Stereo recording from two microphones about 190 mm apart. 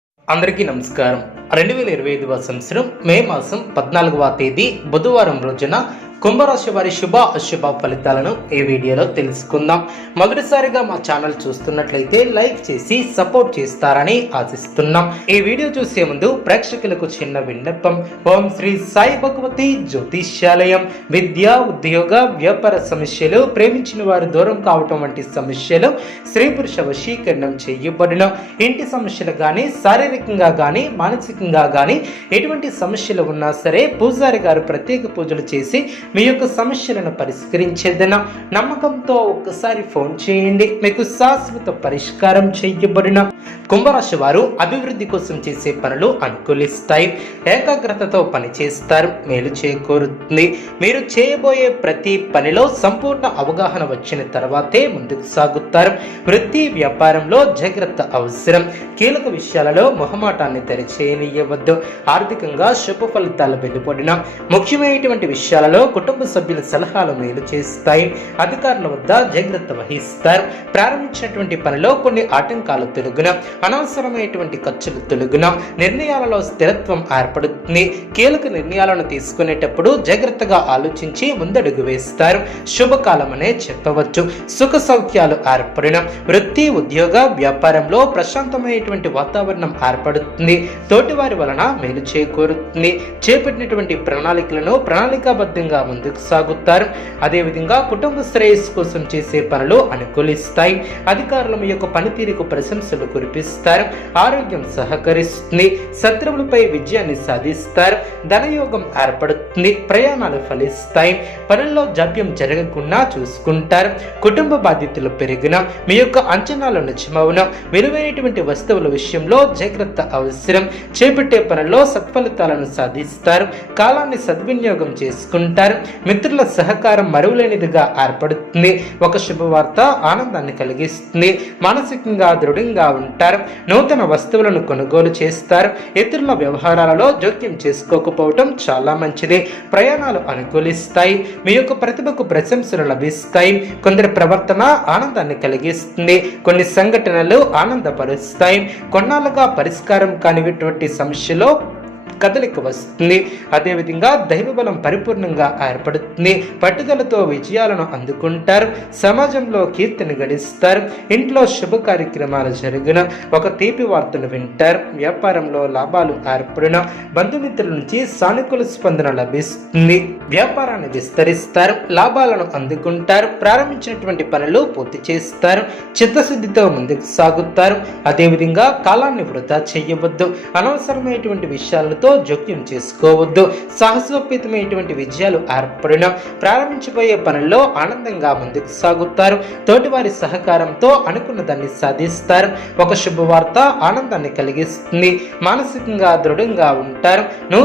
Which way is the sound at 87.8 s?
Centre (ahead or behind).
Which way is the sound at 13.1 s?
5° left (ahead or behind).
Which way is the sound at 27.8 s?
Centre (ahead or behind).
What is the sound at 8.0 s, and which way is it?
Speech, 10° left (ahead or behind).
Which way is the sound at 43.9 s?
5° left (ahead or behind).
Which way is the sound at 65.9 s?
10° left (ahead or behind).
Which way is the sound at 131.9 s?
5° left (ahead or behind).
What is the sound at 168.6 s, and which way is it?
Speech, centre (ahead or behind).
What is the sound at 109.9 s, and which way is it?
Speech, 10° left (ahead or behind).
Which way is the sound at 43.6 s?
5° left (ahead or behind).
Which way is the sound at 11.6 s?
20° left (ahead or behind).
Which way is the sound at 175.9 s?
5° right (ahead or behind).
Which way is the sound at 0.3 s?
5° left (ahead or behind).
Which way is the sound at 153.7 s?
Centre (ahead or behind).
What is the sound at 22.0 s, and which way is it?
Speech, centre (ahead or behind).